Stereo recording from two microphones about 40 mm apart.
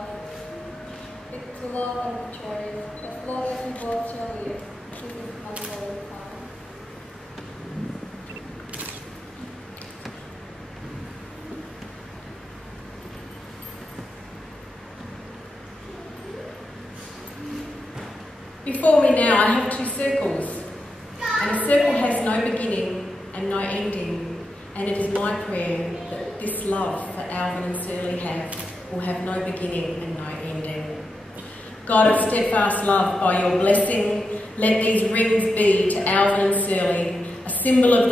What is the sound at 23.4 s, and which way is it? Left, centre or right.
A woman's voice, left.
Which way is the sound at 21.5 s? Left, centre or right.
Left.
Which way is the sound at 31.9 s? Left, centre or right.
Left.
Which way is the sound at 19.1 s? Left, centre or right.
Left.